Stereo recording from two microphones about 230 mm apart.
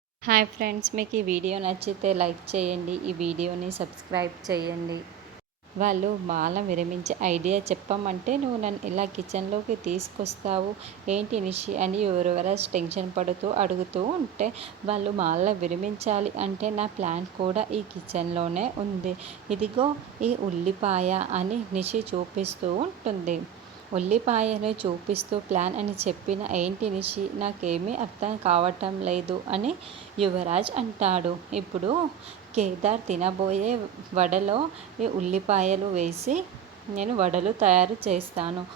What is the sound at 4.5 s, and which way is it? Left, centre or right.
Speech, right.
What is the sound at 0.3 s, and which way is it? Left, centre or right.
A woman's voice, right.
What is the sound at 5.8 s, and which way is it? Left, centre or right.
A woman's voice, right.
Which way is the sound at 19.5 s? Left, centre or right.
Right.